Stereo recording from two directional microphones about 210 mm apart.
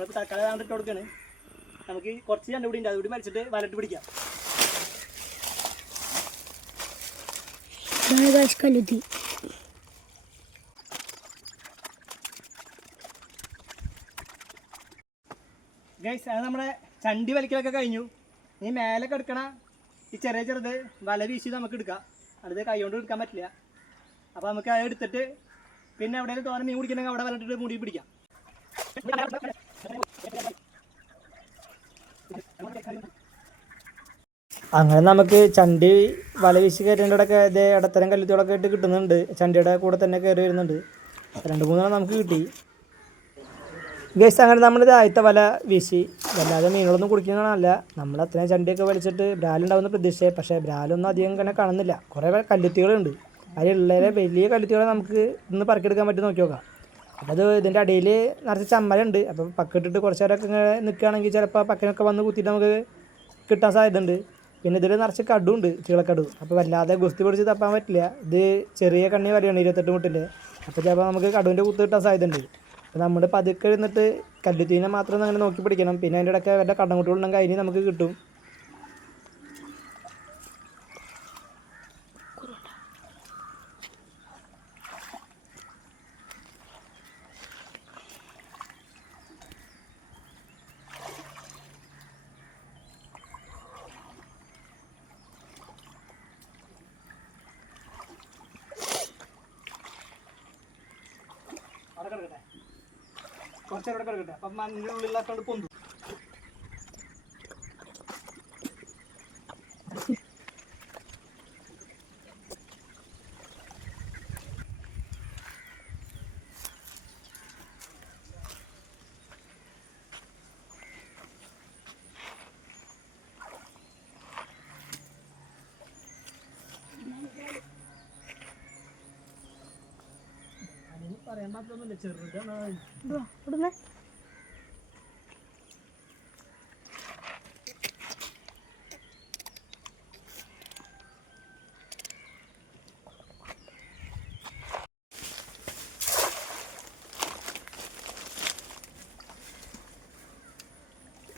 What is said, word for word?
അപ്പോൾ തൽക്കാലം ഞാൻ ഇട്ട് കൊടുക്കുകയാണ്. നമുക്ക് കുറച്ച് ഞണ്ട് കൂടി ഉണ്ട്, അതുകൂടി മരിച്ചിട്ട് വലട്ട് പിടിക്കാം. കല്ലുത്തി ഗൈസ്, അത് നമ്മുടെ ചണ്ടി വലിക്കലൊക്കെ കഴിഞ്ഞു. ഇനി മേലൊക്കെ എടുക്കണ ഈ ചെറിയ ചെറുത് വല വീശി നമുക്ക് എടുക്കാം. അത് കൈ കൊണ്ട് എടുക്കാൻ പറ്റില്ല. അപ്പോൾ നമുക്ക് അത് എടുത്തിട്ട് പിന്നെ എവിടെയെങ്കിലും തോന്നെ മീൻ പിടിക്കണമെങ്കിൽ അവിടെ വലട്ടിട്ട് മൂടി പിടിക്കാം. അങ്ങനെ നമുക്ക് ചണ്ടി വല വീശി കയറിയതിൻ്റെയൊക്കെ ഇതേ ഇടത്തരം കല്ലുത്തോടൊക്കെ ആയിട്ട് കിട്ടുന്നുണ്ട്. ചണ്ടിയുടെ കൂടെ തന്നെ കയറി വരുന്നുണ്ട്. രണ്ട് മൂന്നെണ്ണം നമുക്ക് കിട്ടി. ഗൈസ്, അങ്ങനെ നമ്മളിത് ആദ്യത്തെ വല വീശി. വല്ലാതെ മീനുകളൊന്നും കുടിക്കുന്നതല്ല. നമ്മൾ അത്രയും ചണ്ടിയൊക്കെ വലിച്ചിട്ട് ബ്രാലുണ്ടാവുന്ന പ്രതീക്ഷയെ, പക്ഷേ ബ്രാലൊന്നും അധികം തന്നെ കാണുന്നില്ല. കുറേ കല്ലുത്തികളുണ്ട്. അതിലുള്ളതിലെ വലിയ കല്ലുത്തികളെ നമുക്ക് ഇന്ന് പറക്കെടുക്കാൻ പറ്റും, നോക്കി നോക്കാം. അപ്പോൾ അത് ഇതിൻ്റെ അടിയിൽ നിറച്ച് ചമ്മലുണ്ട്. അപ്പോൾ പക്കിട്ടിട്ട് കുറച്ച് നേരമൊക്കെ ഇങ്ങനെ നിൽക്കുകയാണെങ്കിൽ ചിലപ്പോൾ പക്കനൊക്കെ വന്ന് കുത്തിയിട്ട് നമുക്ക് കിട്ടാൻ സാധ്യതയുണ്ട്. പിന്നെ ഇതിൽ നിറച്ച് കടുണ്ട്, ചീളക്കടു. അപ്പോൾ വല്ലാതെ ഗുസ്തി പിടിച്ച് തപ്പാൻ പറ്റില്ല. ഇത് ചെറിയ കണ്ണി വരെയാണ്, ഇരുപത്തെട്ട് മുട്ടിൻ്റെ. അപ്പോൾ ചിലപ്പോൾ നമുക്ക് കടുവിൻ്റെ കുത്ത് കിട്ടാൻ സാധ്യതയുണ്ട്. അപ്പോൾ നമ്മൾ പതുക്കെ ഇരുന്നിട്ട് കല്ലുത്തീനെ മാത്രം അങ്ങനെ നോക്കി പിടിക്കണം. പിന്നെ അതിൻ്റെ ഇടയ്ക്ക് വല്ല കടംകുട്ടികളുണ്ടെങ്കിൽ അതിന് നമുക്ക് കിട്ടും. കുറച്ചവിടെ കിടക്കട്ടെ. അപ്പം മണ്ണിനുള്ളിലാക്കൊണ്ട് പൊന്തും. പറയാൻ മാത്രമൊന്നുമില്ല, ചെറുതാണ്.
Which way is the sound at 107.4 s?
5° right (ahead or behind).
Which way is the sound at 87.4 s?
20° right (ahead or behind).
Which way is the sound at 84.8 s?
5° right (ahead or behind).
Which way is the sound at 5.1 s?
35° right (ahead or behind).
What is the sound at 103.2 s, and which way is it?
Speech, 5° right (ahead or behind).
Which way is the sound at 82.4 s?
5° right (ahead or behind).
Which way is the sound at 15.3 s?
15° right (ahead or behind).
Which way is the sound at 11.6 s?
Centre (ahead or behind).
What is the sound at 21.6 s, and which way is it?
A man's voice, 10° left (ahead or behind).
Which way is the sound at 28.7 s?
5° left (ahead or behind).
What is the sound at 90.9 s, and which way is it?
Trickle, centre (ahead or behind).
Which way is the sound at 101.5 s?
10° right (ahead or behind).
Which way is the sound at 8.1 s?
35° right (ahead or behind).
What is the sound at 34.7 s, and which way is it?
Speech, 15° right (ahead or behind).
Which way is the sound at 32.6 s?
10° left (ahead or behind).